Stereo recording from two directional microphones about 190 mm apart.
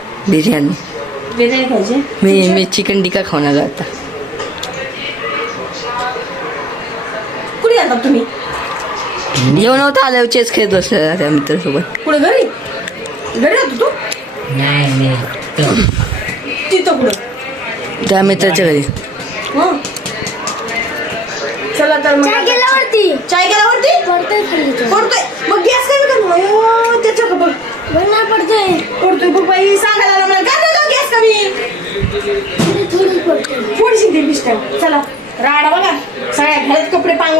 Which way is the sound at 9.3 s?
25° right (ahead or behind).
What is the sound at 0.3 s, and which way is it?
Speech, 20° right (ahead or behind).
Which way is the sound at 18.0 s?
20° right (ahead or behind).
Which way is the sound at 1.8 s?
20° right (ahead or behind).